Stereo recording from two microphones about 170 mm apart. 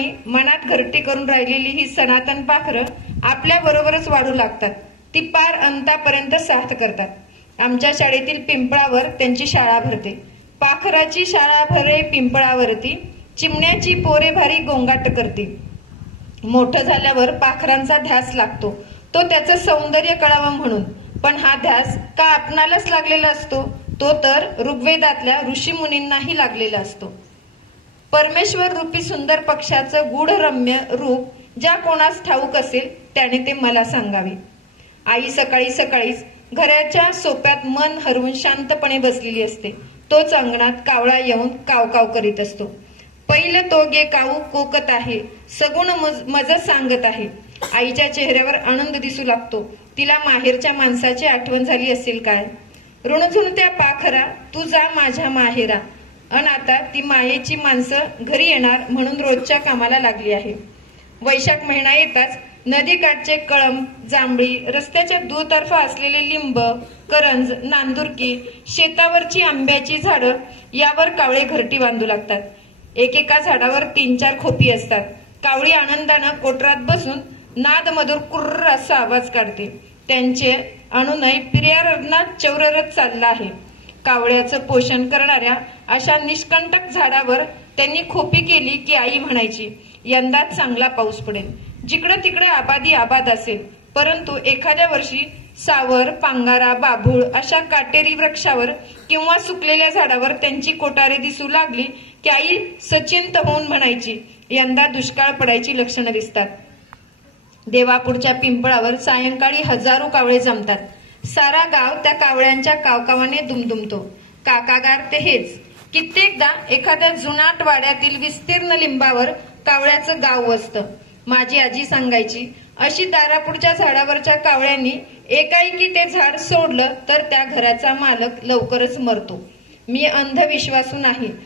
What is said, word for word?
मनात घरटी करून राहिलेली ही सनातन पाखरं आपल्या बरोबरच वाढू लागतात, ती पार अंतापर्यंत साथ करतात। आमच्या शाळेतील पिंपळावर त्यांची शाळा भरते, पाखराची शाळा भरे पिंपळावरती, चिमण्याची पोरे भारी गोंगाट करते। मोठं झाल्यावर पाखरांचा ध्यास लागतो, तो त्याचं सौंदर्य कळावं म्हणून, पण हा ध्यास का आपणालाच लागलेला असतो, तो तर ऋग्वेदातल्या ऋषीमुनींनाही लागलेला असतो। परमेश्वर रूपी सुंदर पक्षाचं गूढरम्य रूप ज्या कोणास ठाऊक असेल त्याने ते मला सांगावे। आई सकाळी सकाळीच घराच्या सोप्यात मन हरवून शांतपणे बसलेली असते, तोच अंगणात कावळा येऊन काव काव करीत असतो। पहिलं तो गे काऊ कोकत आहे, सगुण मज सांगत आहे। आईच्या चेहऱ्यावर आनंद दिसू लागतो, तिला माहेरच्या माणसाची आठवण झाली असेल काय। ऋणझुणत्या पाखरा तू जा माझ्या माहेरा, अन आता ती मायेची माणसं घरी येणार म्हणून रोजच्या कामाला लागली आहे। वैशाख महिना येताच नदीकाठचे कळंब, जांभळी, रस्त्याच्या दुतर्फा असलेले लिंब, करंज, नांदुरकी, शेतावरची आंब्याची झाडं यावर कावळे घरटी बांधू लागतात। एकेका झाडावर तीन चार खोपी असतात। कावळी आनंदानं कोटरात बसून नाद मधुर कुर्र असा आवाज काढते। त्यांचे अनुनय पिर्यारणात चौररत चालला आहे। कावळ्याचं पोषण करणाऱ्या अशा निष्कंटक झाडावर त्यांनी खोपी केली की आई म्हणायची, यंदा चांगला पाऊस पडेल। जिकडे तिकडे आबादी आबाद असेल, परंतु एखाद्या वर्षी सावर, पांगारा, बाभूळ अशा काटेरी वृक्षावर किंवा सुकलेल्या झाडावर त्यांची कोटारे दिसू लागली की आई सचिंत होऊन म्हणायची, यंदा दुष्काळ पडायची लक्षणं दिसतात। देवापूरच्या पिंपळावर सायंकाळी हजारो कावळे जमतात। सारा गाव त्या कावळ्यांच्या कावकावाने दुमदुमतो। काकागार ते हेच। कित्येकदा एखाद्या जुनाट वाड्यातील विस्तीर्ण लिंबावर कावळ्याचं गाव वसतं। माझी आजी सांगायची, अशी दारापूरच्या झाडावरच्या कावळ्यांनी एकाएकी ते झाड सोडलं तर त्या घराचा मालक लवकरच मरतो। मी अंधविश्वासू नाही,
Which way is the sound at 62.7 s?
45° left (ahead or behind).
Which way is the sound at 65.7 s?
35° left (ahead or behind).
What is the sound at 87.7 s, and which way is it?
A woman's voice, 35° left (ahead or behind).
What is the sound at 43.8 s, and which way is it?
A woman's voice, 40° left (ahead or behind).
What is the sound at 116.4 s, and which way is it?
A woman's voice, 30° left (ahead or behind).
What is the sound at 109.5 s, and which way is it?
A woman's voice, 35° left (ahead or behind).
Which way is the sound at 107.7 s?
35° left (ahead or behind).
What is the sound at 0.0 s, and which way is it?
A woman's voice, 40° left (ahead or behind).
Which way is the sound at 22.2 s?
35° left (ahead or behind).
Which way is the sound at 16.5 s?
40° left (ahead or behind).